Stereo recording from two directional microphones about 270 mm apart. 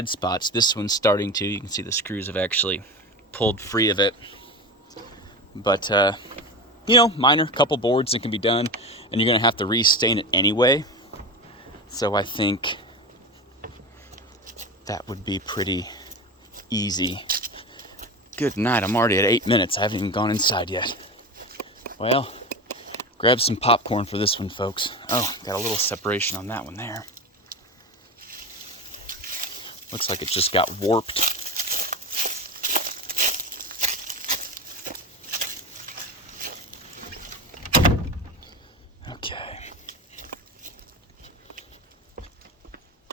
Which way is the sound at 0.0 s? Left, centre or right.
Centre.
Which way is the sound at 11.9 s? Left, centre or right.
Centre.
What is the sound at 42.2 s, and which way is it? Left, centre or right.
Clip-clop, right.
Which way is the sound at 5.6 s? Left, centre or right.
Centre.